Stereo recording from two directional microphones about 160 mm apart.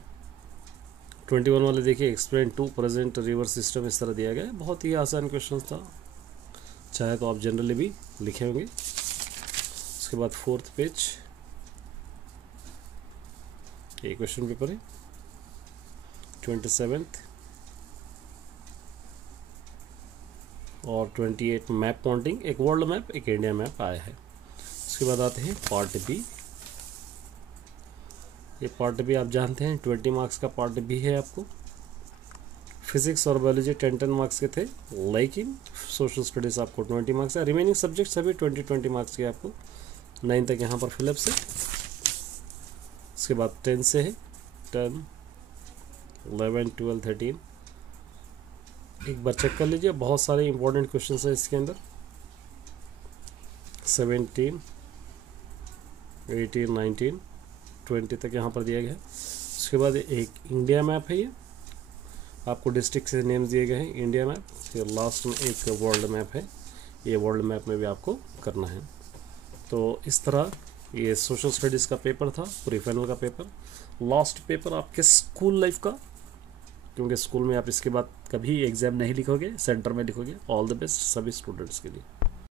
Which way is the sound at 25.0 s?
25° right (ahead or behind).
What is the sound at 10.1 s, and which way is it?
Speech, 25° right (ahead or behind).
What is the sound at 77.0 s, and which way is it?
Speech, 25° right (ahead or behind).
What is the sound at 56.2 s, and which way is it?
Speech, 25° right (ahead or behind).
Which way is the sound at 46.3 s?
25° right (ahead or behind).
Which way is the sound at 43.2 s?
20° right (ahead or behind).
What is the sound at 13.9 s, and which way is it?
Speech, 25° right (ahead or behind).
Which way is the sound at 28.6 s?
20° right (ahead or behind).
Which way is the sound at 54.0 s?
25° right (ahead or behind).